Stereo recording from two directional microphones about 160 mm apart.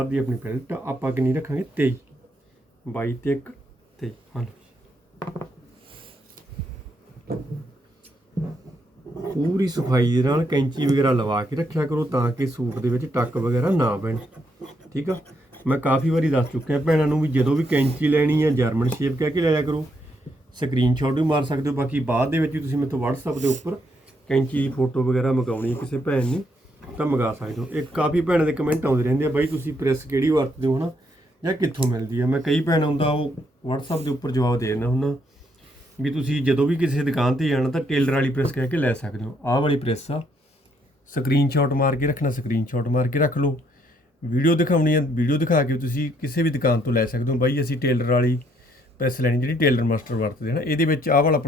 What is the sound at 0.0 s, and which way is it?
Speech, 5° right (ahead or behind).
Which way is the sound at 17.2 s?
5° right (ahead or behind).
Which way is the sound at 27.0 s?
15° right (ahead or behind).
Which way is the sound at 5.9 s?
30° right (ahead or behind).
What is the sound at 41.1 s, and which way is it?
Speech, 65° left (ahead or behind).